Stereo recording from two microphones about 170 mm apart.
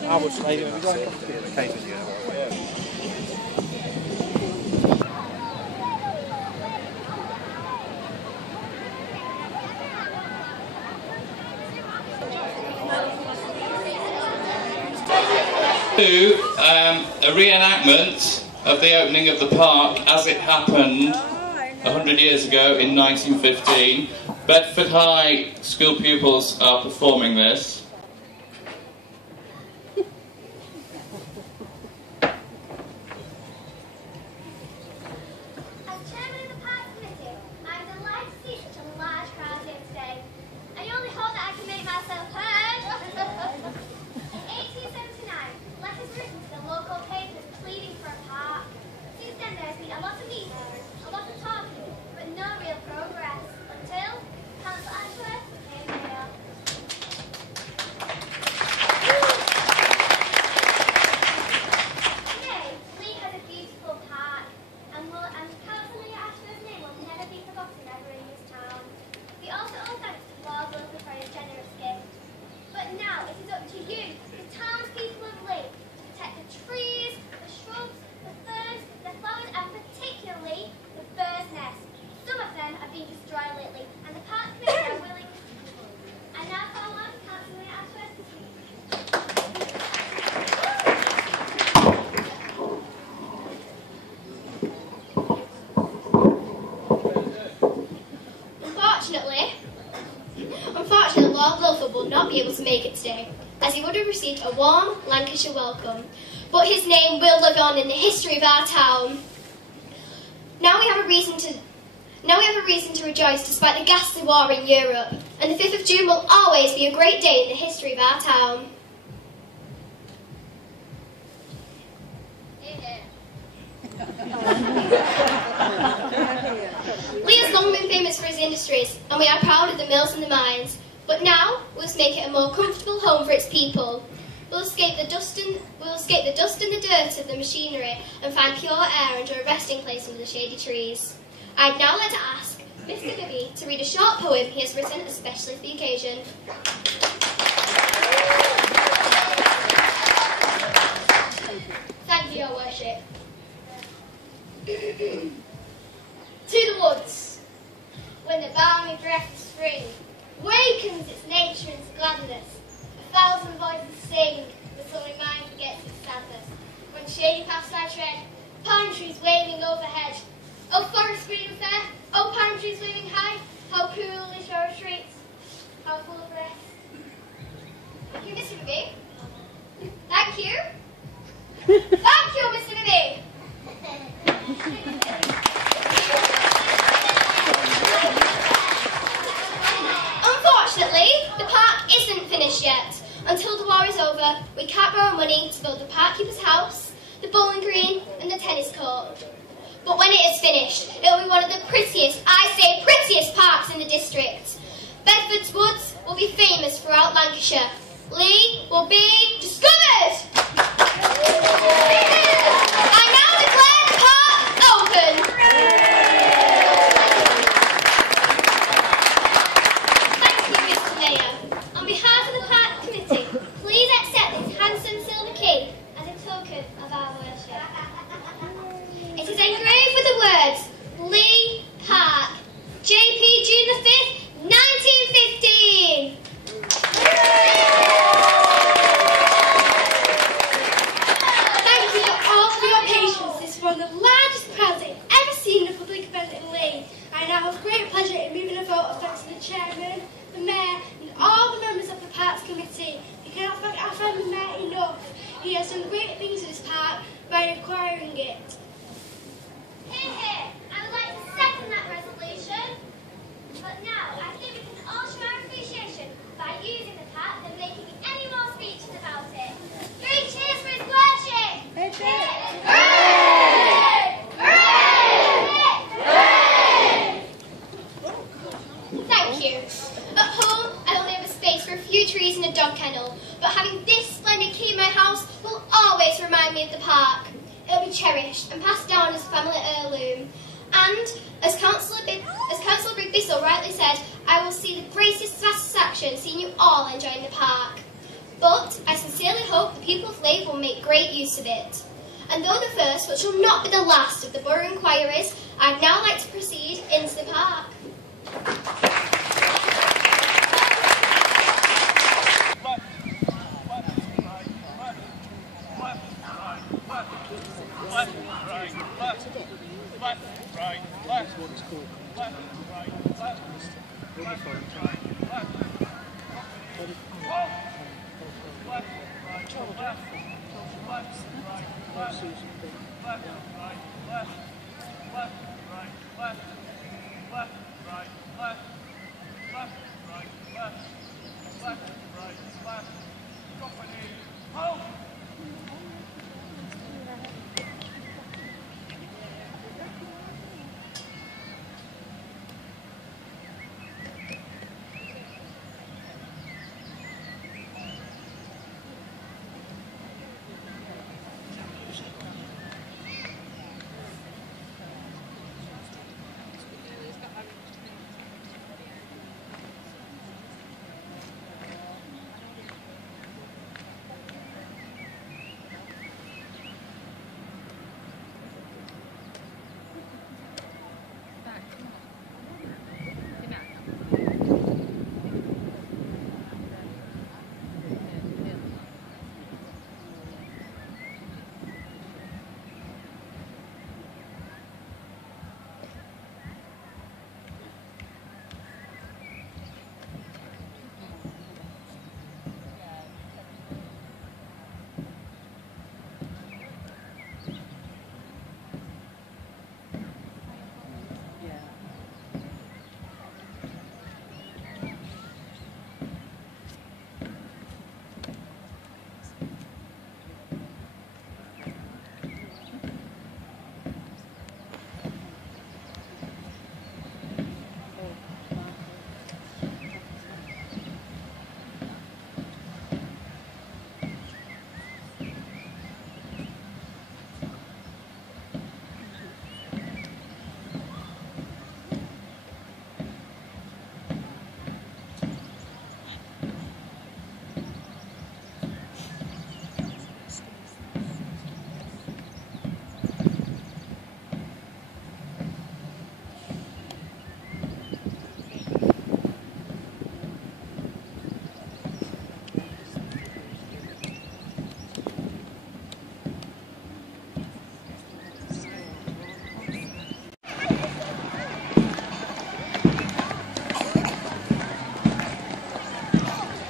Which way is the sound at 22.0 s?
50° left (ahead or behind).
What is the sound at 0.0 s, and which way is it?
Speech, 50° right (ahead or behind).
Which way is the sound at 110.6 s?
50° left (ahead or behind).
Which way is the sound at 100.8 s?
55° left (ahead or behind).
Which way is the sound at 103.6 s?
50° left (ahead or behind).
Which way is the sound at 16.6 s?
50° left (ahead or behind).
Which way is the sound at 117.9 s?
55° left (ahead or behind).